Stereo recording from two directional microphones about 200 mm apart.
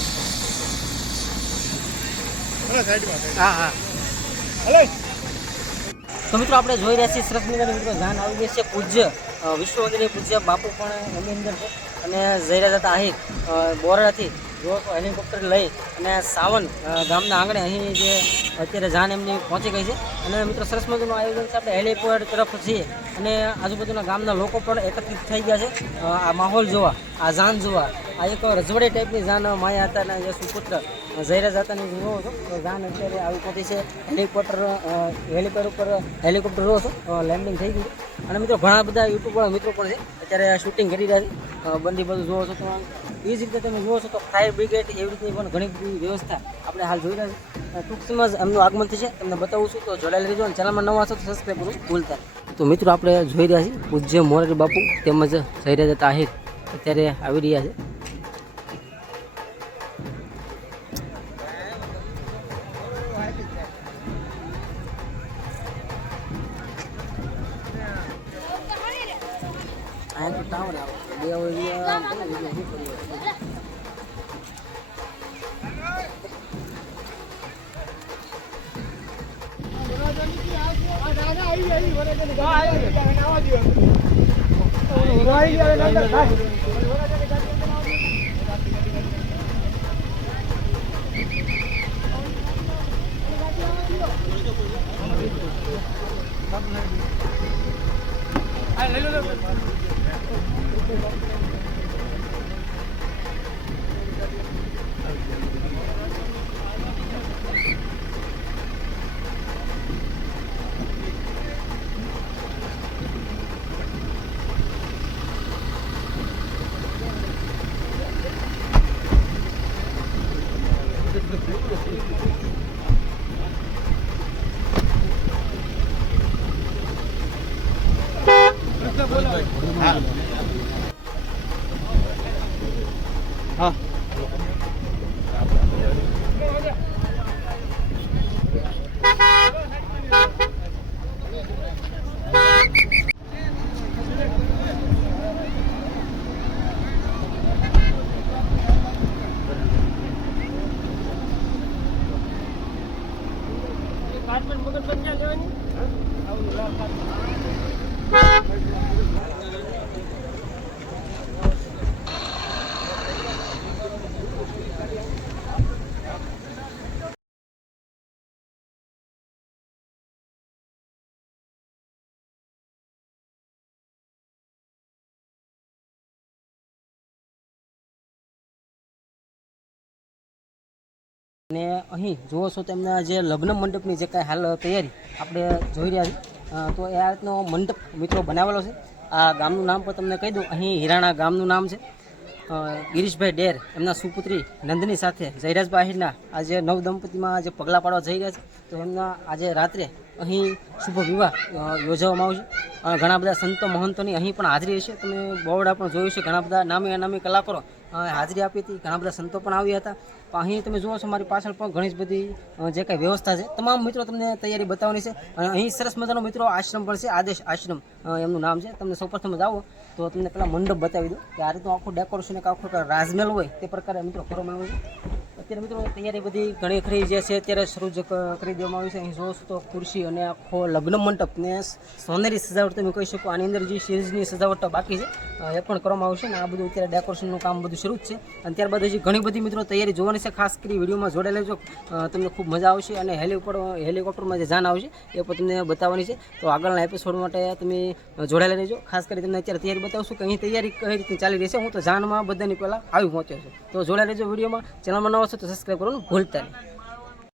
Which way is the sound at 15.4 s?
10° left (ahead or behind).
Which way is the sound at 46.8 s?
10° right (ahead or behind).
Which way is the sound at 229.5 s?
10° left (ahead or behind).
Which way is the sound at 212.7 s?
10° left (ahead or behind).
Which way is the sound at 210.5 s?
Centre (ahead or behind).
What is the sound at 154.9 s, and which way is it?
Vehicle, 20° left (ahead or behind).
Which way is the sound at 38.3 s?
10° left (ahead or behind).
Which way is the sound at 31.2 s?
10° left (ahead or behind).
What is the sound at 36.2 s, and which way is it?
Speech, 20° left (ahead or behind).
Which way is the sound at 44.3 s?
10° right (ahead or behind).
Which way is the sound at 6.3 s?
5° left (ahead or behind).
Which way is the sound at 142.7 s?
10° right (ahead or behind).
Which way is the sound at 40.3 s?
75° left (ahead or behind).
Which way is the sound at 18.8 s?
Centre (ahead or behind).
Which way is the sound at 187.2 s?
20° left (ahead or behind).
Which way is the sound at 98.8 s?
10° right (ahead or behind).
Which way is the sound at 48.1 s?
10° left (ahead or behind).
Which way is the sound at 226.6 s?
5° left (ahead or behind).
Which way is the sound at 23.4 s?
Centre (ahead or behind).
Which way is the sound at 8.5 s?
5° left (ahead or behind).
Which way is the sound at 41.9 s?
10° left (ahead or behind).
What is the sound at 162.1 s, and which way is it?
Vehicle, 20° left (ahead or behind).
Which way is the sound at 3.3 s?
5° left (ahead or behind).